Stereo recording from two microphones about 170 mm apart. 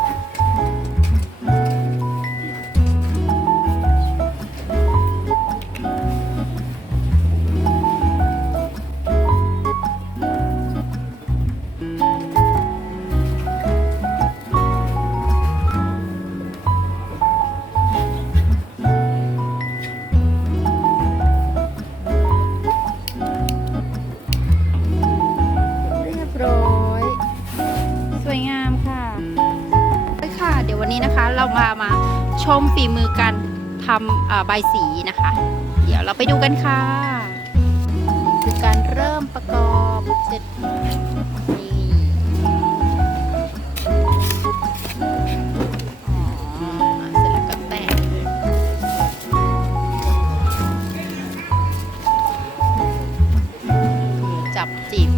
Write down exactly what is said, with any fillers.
เรามามาชมฝีมือการทำใบสีนะคะเดี๋ยวเราไปดูกันค่ะคือการเริ่มประกอบเสร็จนี่อ๋อเสร็จแล้วก็แตกจับจีบ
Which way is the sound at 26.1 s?
20° left (ahead or behind).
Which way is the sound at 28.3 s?
10° left (ahead or behind).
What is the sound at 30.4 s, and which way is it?
Music, 5° right (ahead or behind).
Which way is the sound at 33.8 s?
Centre (ahead or behind).